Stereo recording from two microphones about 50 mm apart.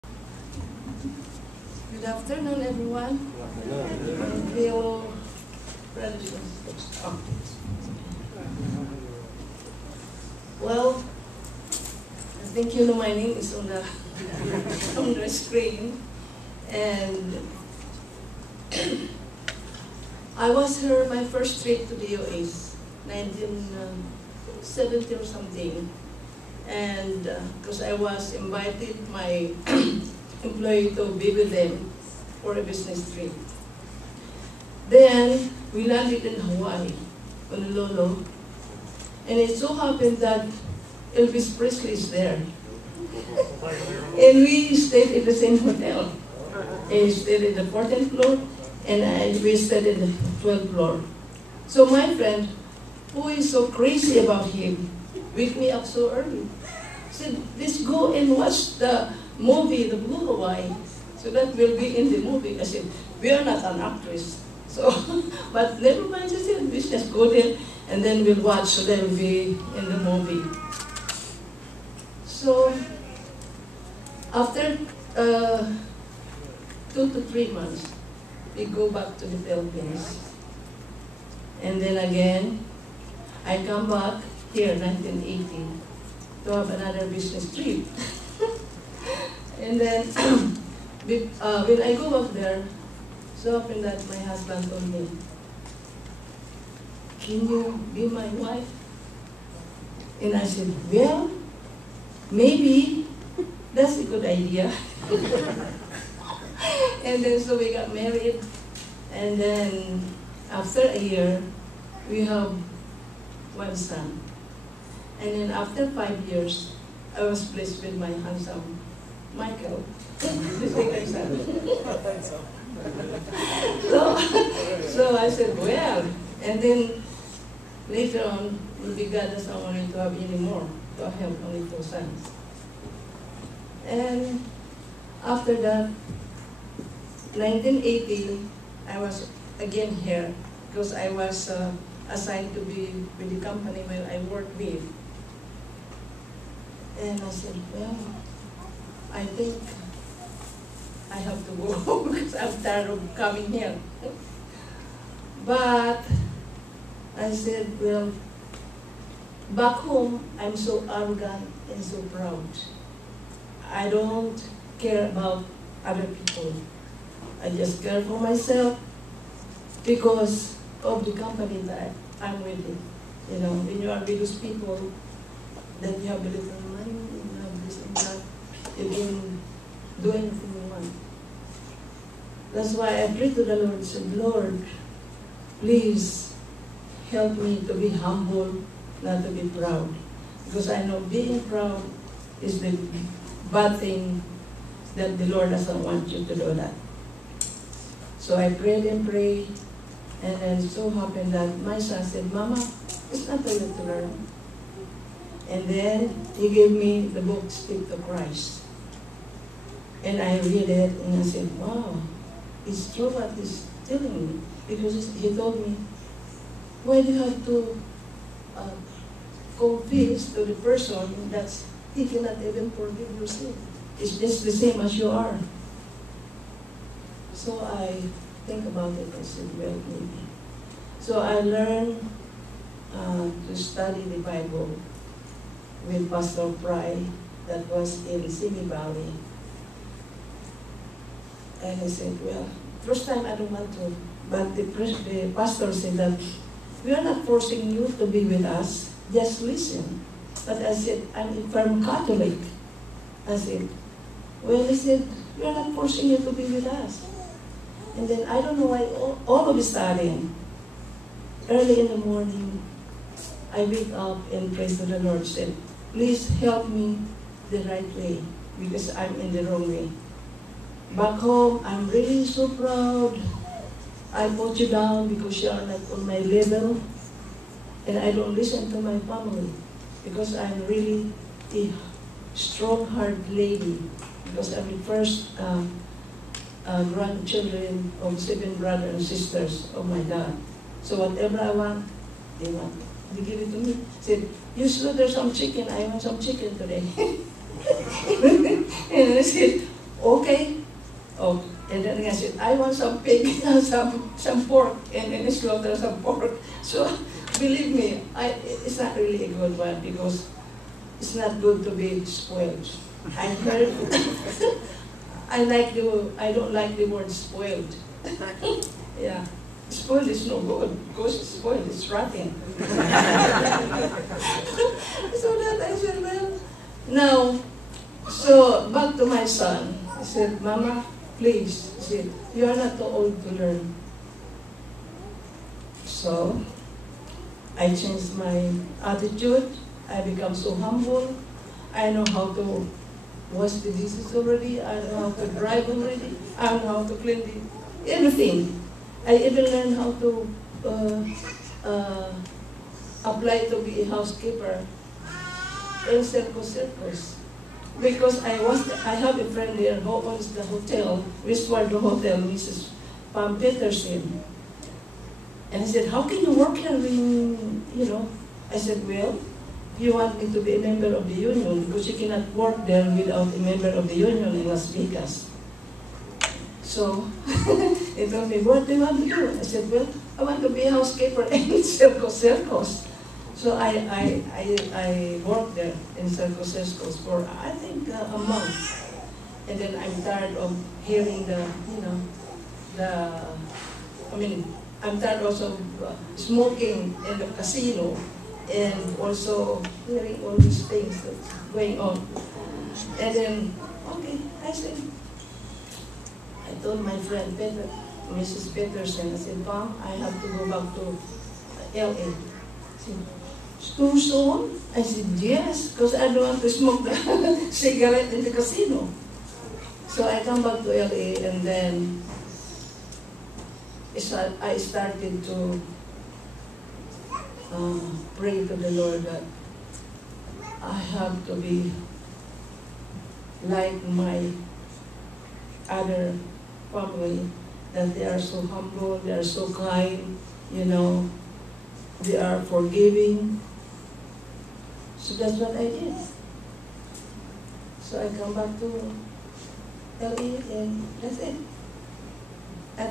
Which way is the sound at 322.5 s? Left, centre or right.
Right.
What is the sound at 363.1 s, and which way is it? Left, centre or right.
Speech, right.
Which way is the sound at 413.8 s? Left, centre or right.
Centre.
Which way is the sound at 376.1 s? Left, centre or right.
Centre.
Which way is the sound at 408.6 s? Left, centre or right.
Right.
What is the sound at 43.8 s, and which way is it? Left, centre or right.
Speech, right.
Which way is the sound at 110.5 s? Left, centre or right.
Right.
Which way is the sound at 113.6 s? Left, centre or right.
Centre.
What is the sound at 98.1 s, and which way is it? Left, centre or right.
Speech, centre.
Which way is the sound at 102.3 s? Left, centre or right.
Centre.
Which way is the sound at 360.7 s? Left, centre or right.
Right.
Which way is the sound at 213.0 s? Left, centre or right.
Centre.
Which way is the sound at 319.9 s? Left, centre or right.
Centre.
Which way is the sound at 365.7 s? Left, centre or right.
Right.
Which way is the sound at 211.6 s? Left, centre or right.
Right.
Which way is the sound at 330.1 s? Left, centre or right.
Right.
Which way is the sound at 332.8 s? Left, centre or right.
Right.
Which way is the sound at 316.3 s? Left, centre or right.
Centre.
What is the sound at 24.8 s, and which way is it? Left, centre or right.
A man's voice, centre.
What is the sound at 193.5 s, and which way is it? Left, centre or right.
A man's voice, right.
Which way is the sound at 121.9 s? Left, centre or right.
Right.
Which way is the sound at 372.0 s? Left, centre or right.
Right.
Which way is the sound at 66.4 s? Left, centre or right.
Centre.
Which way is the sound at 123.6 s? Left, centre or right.
Right.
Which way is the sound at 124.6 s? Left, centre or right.
Right.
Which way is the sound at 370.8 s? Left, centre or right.
Centre.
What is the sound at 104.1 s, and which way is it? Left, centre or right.
A woman's voice, right.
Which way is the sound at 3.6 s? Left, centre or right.
Right.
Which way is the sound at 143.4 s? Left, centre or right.
Centre.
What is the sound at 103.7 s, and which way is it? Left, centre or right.
A woman's voice, centre.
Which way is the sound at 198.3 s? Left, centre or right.
Right.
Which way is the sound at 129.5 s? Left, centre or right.
Centre.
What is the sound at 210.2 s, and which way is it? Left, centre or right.
A man's voice, right.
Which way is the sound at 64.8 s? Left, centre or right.
Centre.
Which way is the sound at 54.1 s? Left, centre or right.
Right.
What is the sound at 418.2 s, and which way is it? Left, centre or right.
Speech, centre.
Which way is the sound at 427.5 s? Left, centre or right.
Right.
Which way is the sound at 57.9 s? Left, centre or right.
Right.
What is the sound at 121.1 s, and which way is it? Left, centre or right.
A man's voice, right.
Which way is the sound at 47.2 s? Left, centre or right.
Right.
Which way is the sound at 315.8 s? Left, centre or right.
Right.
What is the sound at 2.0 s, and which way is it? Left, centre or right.
A woman's voice, centre.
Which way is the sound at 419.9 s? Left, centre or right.
Centre.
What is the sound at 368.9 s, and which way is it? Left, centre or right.
Speech, centre.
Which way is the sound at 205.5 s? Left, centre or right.
Centre.